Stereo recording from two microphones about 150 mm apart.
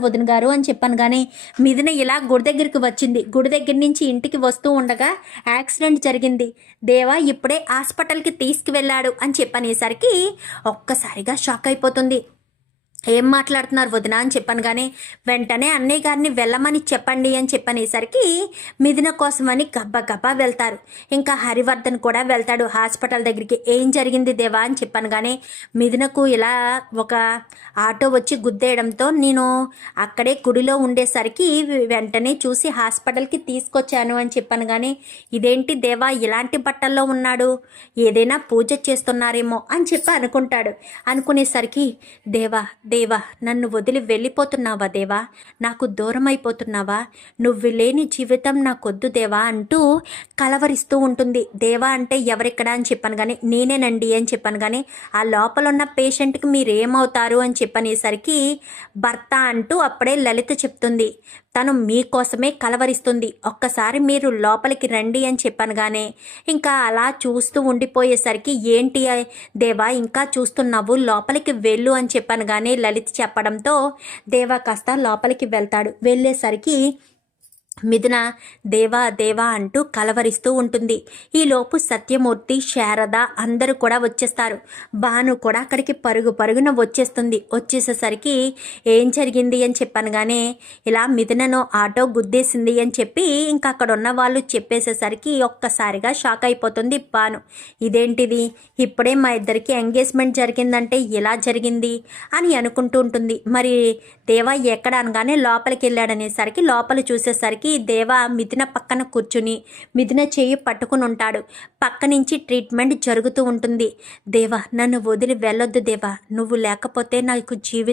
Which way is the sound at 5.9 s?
25° left (ahead or behind).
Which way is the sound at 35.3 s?
15° left (ahead or behind).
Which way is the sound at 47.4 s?
10° left (ahead or behind).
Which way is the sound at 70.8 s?
10° left (ahead or behind).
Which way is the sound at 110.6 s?
10° left (ahead or behind).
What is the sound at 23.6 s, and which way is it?
A woman's voice, 20° left (ahead or behind).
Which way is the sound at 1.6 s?
15° left (ahead or behind).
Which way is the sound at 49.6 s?
45° left (ahead or behind).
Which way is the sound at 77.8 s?
5° left (ahead or behind).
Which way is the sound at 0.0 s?
35° left (ahead or behind).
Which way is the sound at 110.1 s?
30° left (ahead or behind).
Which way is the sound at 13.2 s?
20° left (ahead or behind).